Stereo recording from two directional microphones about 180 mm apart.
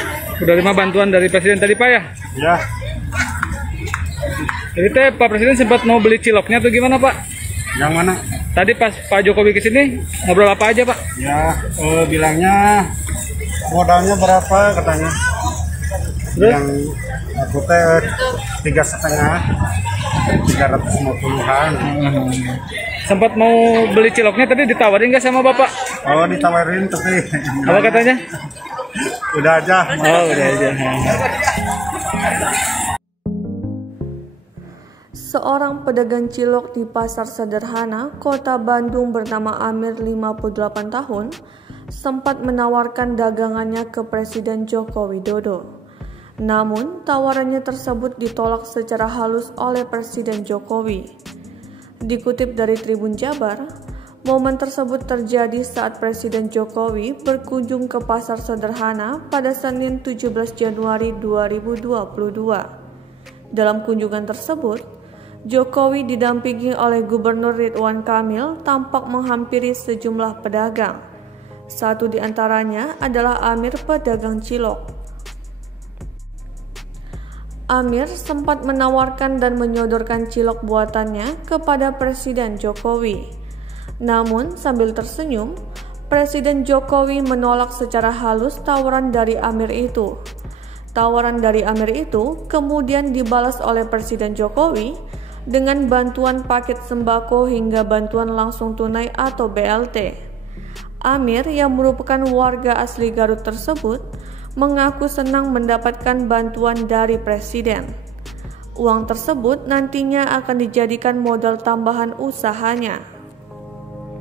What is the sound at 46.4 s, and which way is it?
A woman's voice, 15° right (ahead or behind).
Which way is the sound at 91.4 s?
35° right (ahead or behind).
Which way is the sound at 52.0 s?
25° right (ahead or behind).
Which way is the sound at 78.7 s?
35° right (ahead or behind).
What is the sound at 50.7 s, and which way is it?
A woman's voice, 40° right (ahead or behind).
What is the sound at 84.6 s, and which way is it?
A woman's voice, 35° right (ahead or behind).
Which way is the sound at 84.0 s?
20° right (ahead or behind).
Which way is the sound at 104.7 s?
35° right (ahead or behind).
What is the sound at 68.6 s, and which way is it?
A woman's voice, 35° right (ahead or behind).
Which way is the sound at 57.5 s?
25° right (ahead or behind).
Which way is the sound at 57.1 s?
Centre (ahead or behind).